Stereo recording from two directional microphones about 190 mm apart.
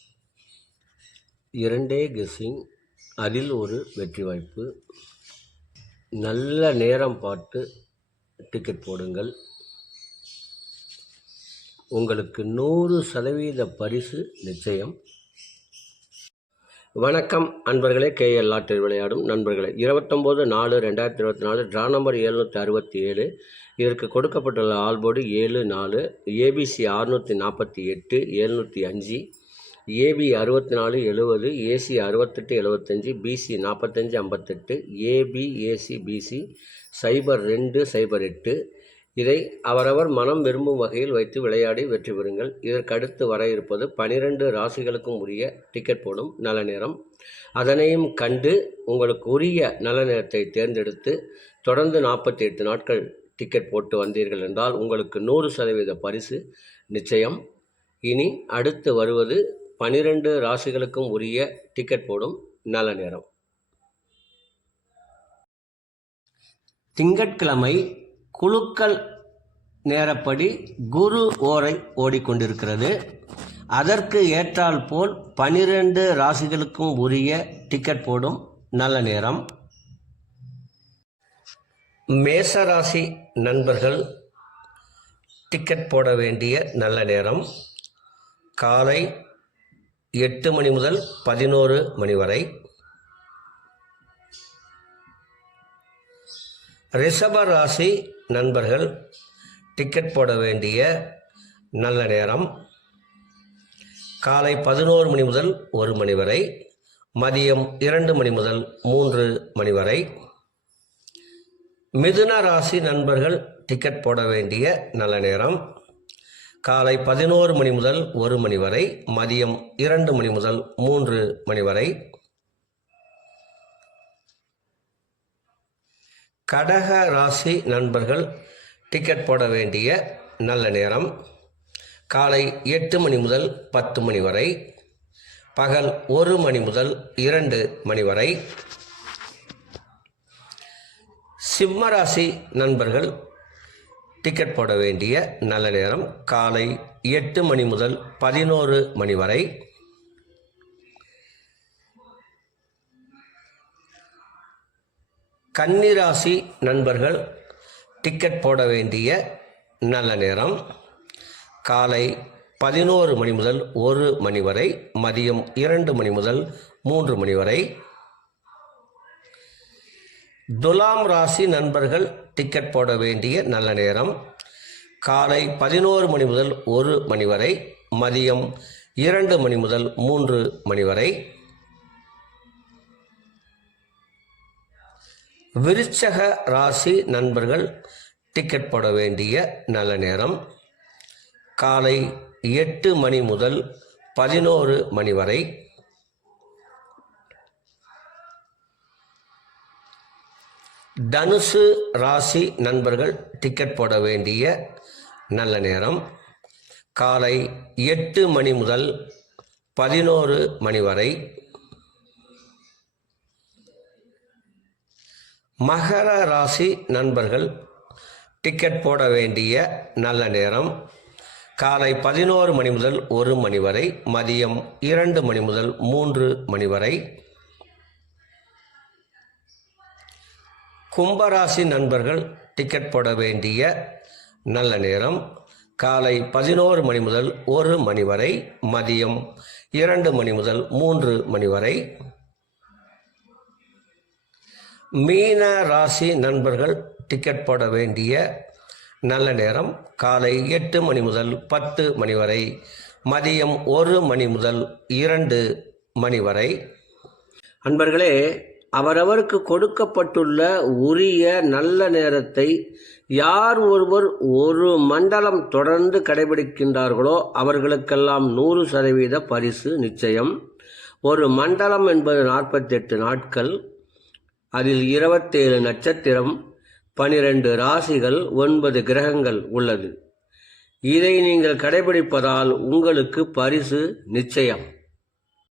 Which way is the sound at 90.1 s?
55° right (ahead or behind).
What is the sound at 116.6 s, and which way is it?
A man's voice, 60° right (ahead or behind).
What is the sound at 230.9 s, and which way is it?
A man's voice, 55° right (ahead or behind).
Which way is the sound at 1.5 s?
5° left (ahead or behind).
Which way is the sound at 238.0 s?
60° right (ahead or behind).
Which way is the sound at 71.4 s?
15° right (ahead or behind).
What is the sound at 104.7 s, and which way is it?
A man's voice, 55° right (ahead or behind).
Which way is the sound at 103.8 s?
65° right (ahead or behind).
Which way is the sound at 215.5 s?
60° right (ahead or behind).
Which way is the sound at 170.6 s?
60° right (ahead or behind).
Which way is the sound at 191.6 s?
60° right (ahead or behind).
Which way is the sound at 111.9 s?
60° right (ahead or behind).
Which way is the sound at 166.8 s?
55° right (ahead or behind).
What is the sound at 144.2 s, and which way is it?
Speech, 60° right (ahead or behind).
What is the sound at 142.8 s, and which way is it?
Speech, 60° right (ahead or behind).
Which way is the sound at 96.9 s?
60° right (ahead or behind).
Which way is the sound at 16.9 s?
15° left (ahead or behind).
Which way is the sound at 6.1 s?
5° left (ahead or behind).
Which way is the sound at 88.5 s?
60° right (ahead or behind).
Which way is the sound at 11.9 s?
5° left (ahead or behind).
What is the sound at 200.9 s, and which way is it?
A man's voice, 60° right (ahead or behind).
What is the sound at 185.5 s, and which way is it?
A man's voice, 60° right (ahead or behind).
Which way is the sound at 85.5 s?
60° right (ahead or behind).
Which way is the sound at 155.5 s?
60° right (ahead or behind).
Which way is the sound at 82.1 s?
55° right (ahead or behind).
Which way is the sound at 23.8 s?
10° left (ahead or behind).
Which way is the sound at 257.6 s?
10° left (ahead or behind).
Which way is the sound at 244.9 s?
60° right (ahead or behind).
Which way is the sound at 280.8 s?
5° left (ahead or behind).